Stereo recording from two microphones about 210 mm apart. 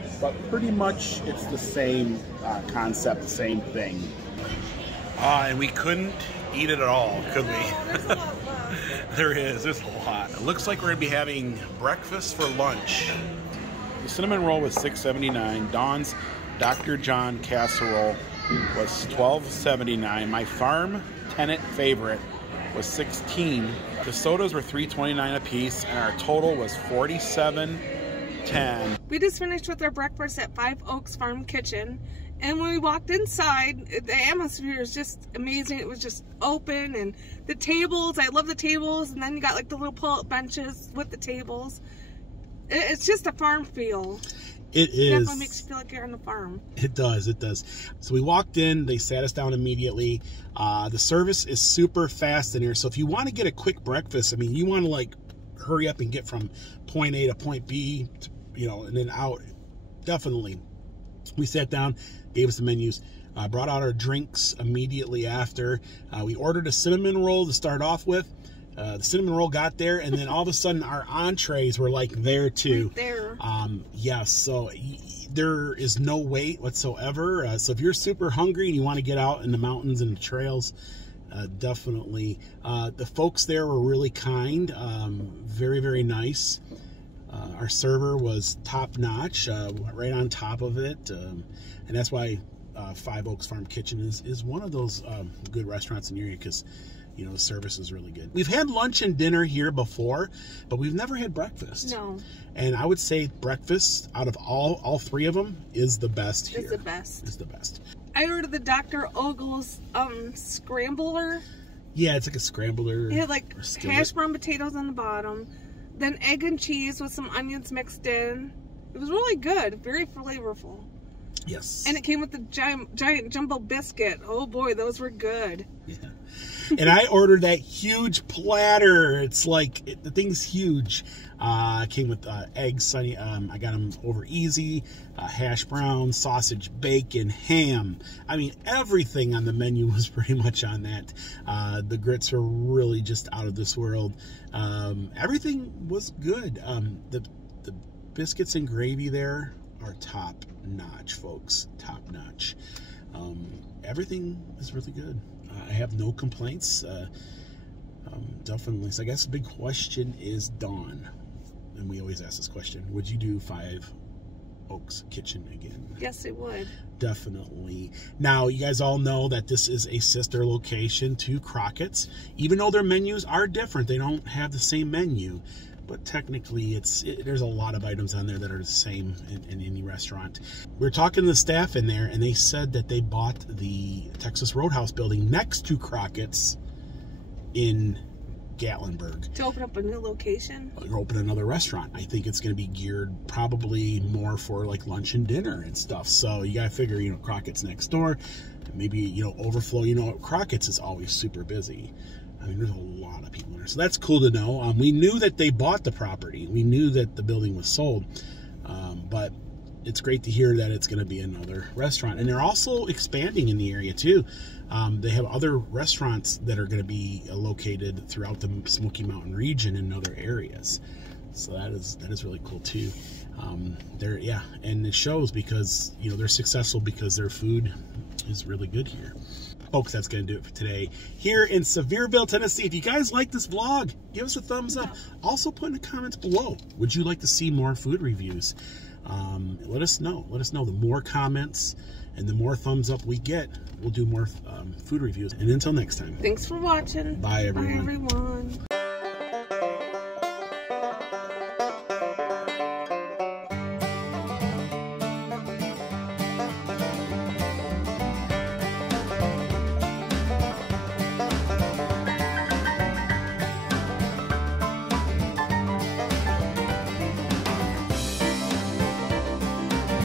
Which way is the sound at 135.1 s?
20° left (ahead or behind).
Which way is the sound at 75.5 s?
15° left (ahead or behind).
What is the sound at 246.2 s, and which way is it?
Speech, 10° right (ahead or behind).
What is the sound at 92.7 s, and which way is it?
Speech, 15° left (ahead or behind).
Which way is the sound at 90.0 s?
15° left (ahead or behind).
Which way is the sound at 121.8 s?
10° right (ahead or behind).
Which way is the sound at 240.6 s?
15° left (ahead or behind).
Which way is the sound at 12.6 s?
Centre (ahead or behind).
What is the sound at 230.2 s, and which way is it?
Speech, 15° left (ahead or behind).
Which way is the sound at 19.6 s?
5° left (ahead or behind).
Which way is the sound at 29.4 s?
10° right (ahead or behind).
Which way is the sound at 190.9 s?
20° left (ahead or behind).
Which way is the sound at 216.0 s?
15° left (ahead or behind).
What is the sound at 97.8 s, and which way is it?
Speech, 15° left (ahead or behind).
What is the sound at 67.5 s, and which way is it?
Speech, 15° left (ahead or behind).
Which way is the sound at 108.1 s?
10° right (ahead or behind).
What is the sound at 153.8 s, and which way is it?
Speech, 15° left (ahead or behind).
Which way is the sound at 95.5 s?
15° left (ahead or behind).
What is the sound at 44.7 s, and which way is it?
Speech, 15° left (ahead or behind).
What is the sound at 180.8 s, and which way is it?
Speech, 20° left (ahead or behind).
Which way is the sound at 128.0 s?
15° left (ahead or behind).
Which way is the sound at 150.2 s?
20° left (ahead or behind).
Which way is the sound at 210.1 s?
15° left (ahead or behind).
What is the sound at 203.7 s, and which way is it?
Speech, 15° left (ahead or behind).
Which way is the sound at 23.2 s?
Centre (ahead or behind).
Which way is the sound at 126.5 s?
15° left (ahead or behind).